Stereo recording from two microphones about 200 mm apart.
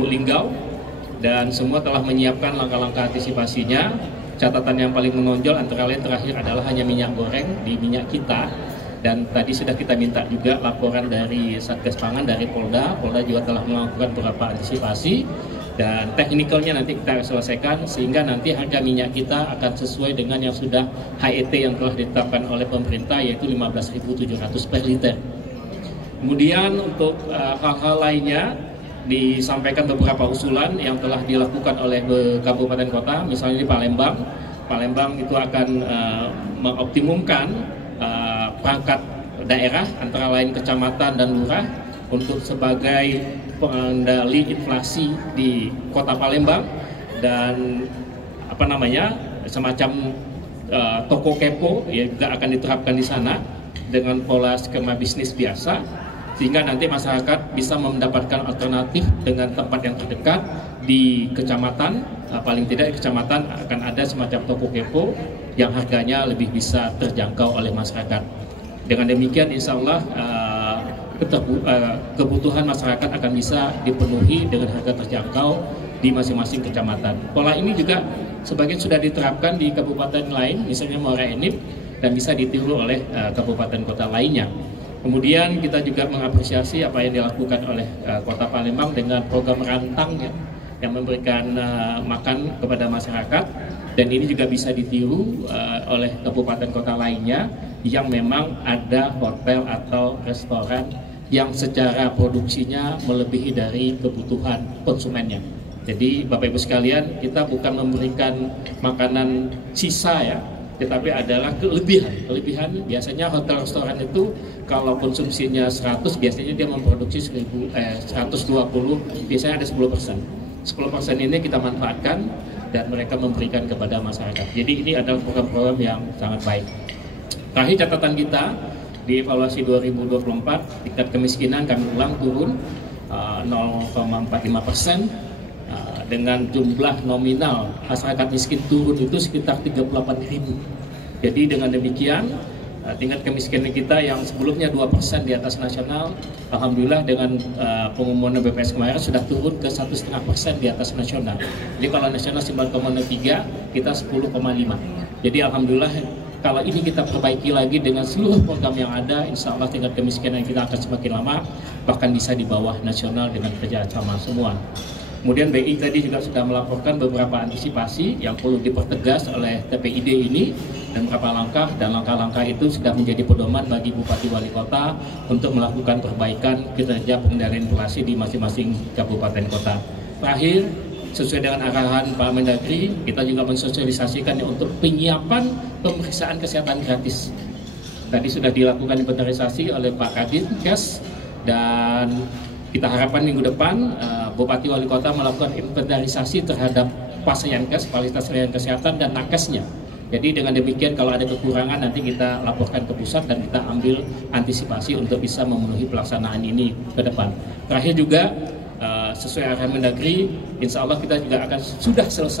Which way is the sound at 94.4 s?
50° right (ahead or behind).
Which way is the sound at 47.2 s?
50° right (ahead or behind).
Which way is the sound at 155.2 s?
50° right (ahead or behind).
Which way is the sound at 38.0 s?
50° right (ahead or behind).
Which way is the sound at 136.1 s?
50° right (ahead or behind).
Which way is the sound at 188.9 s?
50° right (ahead or behind).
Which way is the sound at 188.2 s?
50° right (ahead or behind).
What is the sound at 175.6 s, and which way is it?
A man's voice, 50° right (ahead or behind).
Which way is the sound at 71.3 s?
50° right (ahead or behind).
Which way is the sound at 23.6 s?
50° right (ahead or behind).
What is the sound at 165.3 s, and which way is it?
A man's voice, 55° right (ahead or behind).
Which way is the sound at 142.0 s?
50° right (ahead or behind).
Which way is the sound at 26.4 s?
50° right (ahead or behind).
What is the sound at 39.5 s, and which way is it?
A man's voice, 50° right (ahead or behind).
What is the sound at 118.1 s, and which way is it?
A man's voice, 50° right (ahead or behind).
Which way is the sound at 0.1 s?
50° right (ahead or behind).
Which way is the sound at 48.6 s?
50° right (ahead or behind).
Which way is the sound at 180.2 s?
50° right (ahead or behind).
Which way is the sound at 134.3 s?
50° right (ahead or behind).